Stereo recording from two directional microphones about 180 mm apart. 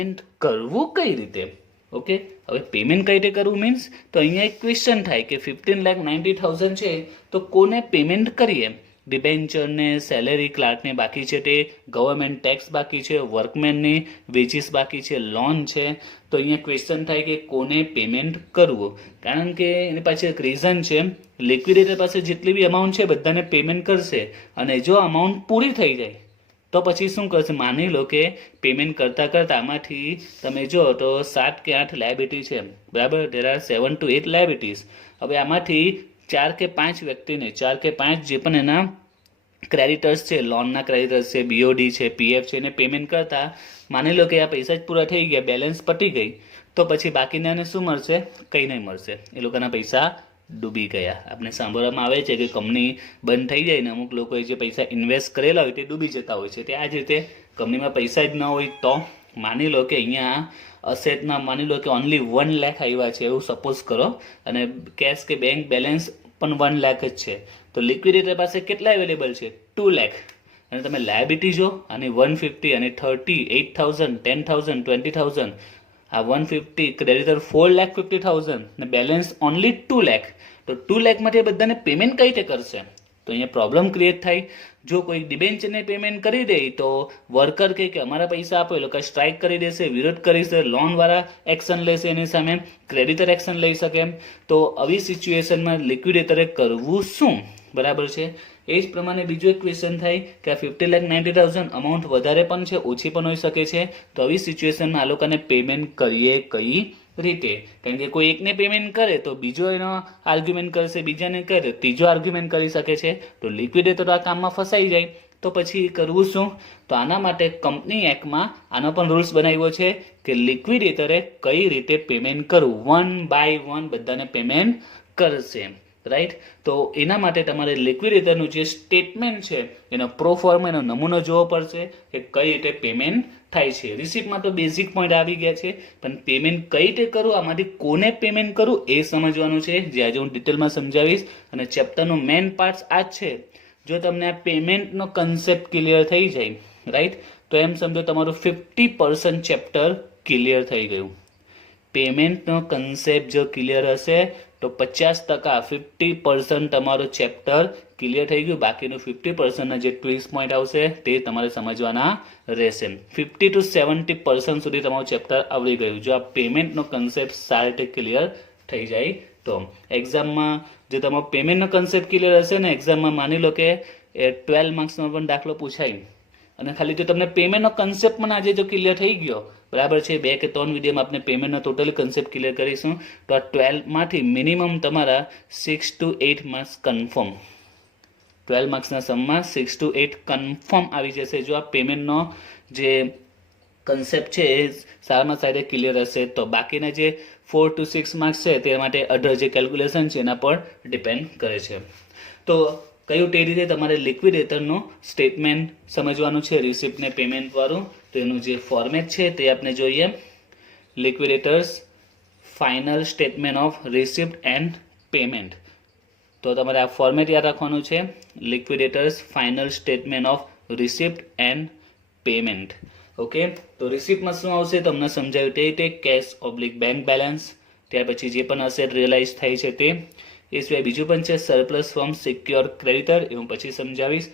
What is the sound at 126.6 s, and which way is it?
Speech, 45° left (ahead or behind).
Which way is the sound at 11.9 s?
30° left (ahead or behind).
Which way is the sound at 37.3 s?
30° left (ahead or behind).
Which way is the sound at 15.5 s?
30° left (ahead or behind).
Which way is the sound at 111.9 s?
30° left (ahead or behind).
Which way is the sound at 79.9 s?
45° left (ahead or behind).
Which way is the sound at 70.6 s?
40° left (ahead or behind).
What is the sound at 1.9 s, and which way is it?
Speech, 35° left (ahead or behind).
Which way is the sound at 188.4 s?
30° left (ahead or behind).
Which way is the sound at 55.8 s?
25° left (ahead or behind).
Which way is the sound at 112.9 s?
40° left (ahead or behind).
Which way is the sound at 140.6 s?
25° left (ahead or behind).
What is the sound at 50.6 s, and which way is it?
Speech, 40° left (ahead or behind).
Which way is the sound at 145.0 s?
25° left (ahead or behind).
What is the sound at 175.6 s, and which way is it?
Speech, 25° left (ahead or behind).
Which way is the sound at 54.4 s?
30° left (ahead or behind).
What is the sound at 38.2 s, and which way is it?
Speech, 50° left (ahead or behind).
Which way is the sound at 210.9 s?
35° left (ahead or behind).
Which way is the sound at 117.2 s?
40° left (ahead or behind).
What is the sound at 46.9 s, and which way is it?
A man's voice, 45° left (ahead or behind).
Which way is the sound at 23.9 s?
45° left (ahead or behind).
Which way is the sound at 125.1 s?
55° left (ahead or behind).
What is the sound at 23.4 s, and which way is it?
Speech, 30° left (ahead or behind).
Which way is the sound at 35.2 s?
40° left (ahead or behind).